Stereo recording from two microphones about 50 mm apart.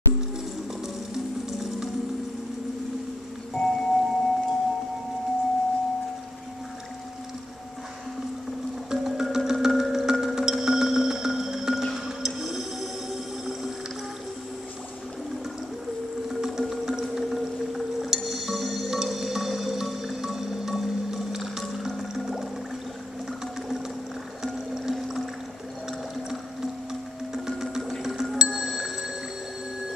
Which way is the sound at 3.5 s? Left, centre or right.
Centre.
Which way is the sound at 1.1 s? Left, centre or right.
Centre.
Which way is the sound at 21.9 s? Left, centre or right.
Centre.